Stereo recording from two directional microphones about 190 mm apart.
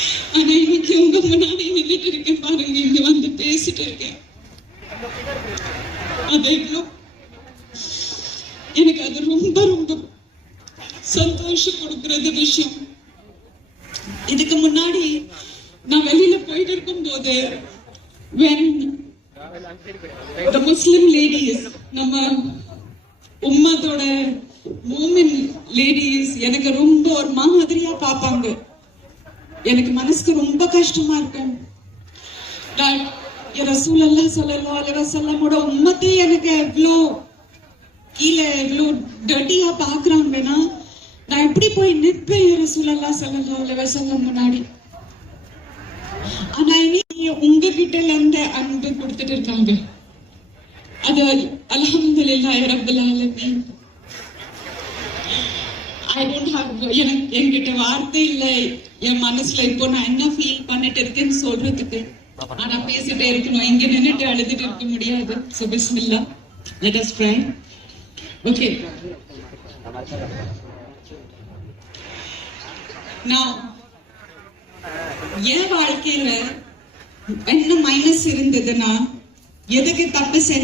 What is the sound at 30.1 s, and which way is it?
A woman's voice, 35° left (ahead or behind).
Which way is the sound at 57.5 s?
35° left (ahead or behind).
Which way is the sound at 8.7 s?
30° left (ahead or behind).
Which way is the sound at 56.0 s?
35° left (ahead or behind).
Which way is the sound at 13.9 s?
35° left (ahead or behind).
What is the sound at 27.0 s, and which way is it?
A woman's voice, 35° left (ahead or behind).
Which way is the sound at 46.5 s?
30° left (ahead or behind).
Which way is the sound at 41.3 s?
30° left (ahead or behind).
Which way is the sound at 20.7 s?
35° left (ahead or behind).